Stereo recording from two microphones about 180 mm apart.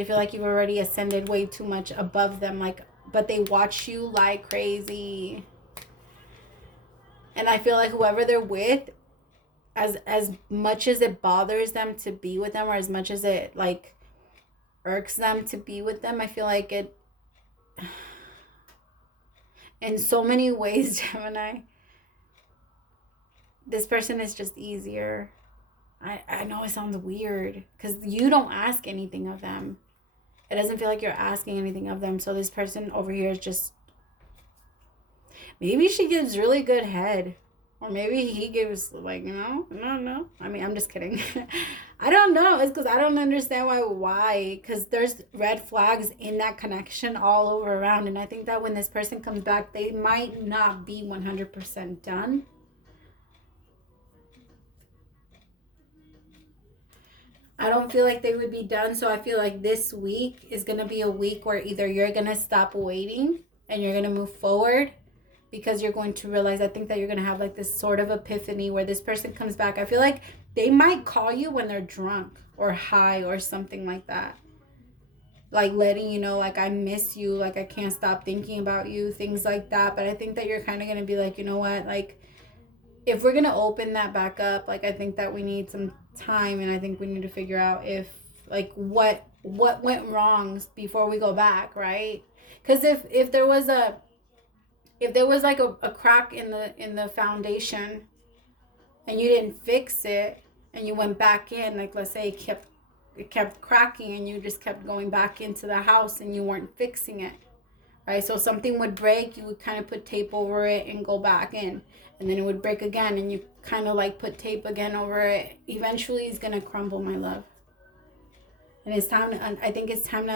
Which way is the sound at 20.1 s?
50° right (ahead or behind).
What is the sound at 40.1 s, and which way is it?
Speech, 50° right (ahead or behind).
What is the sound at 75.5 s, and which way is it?
A woman's voice, 55° right (ahead or behind).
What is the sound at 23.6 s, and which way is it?
Speech, 50° right (ahead or behind).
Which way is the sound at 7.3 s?
50° right (ahead or behind).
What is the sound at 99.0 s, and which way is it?
Speech, 50° right (ahead or behind).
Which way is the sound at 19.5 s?
50° right (ahead or behind).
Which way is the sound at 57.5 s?
55° right (ahead or behind).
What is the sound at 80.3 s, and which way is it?
Speech, 55° right (ahead or behind).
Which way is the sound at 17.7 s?
50° right (ahead or behind).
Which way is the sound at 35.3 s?
50° right (ahead or behind).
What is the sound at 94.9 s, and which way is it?
Speech, 55° right (ahead or behind).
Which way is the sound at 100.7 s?
55° right (ahead or behind).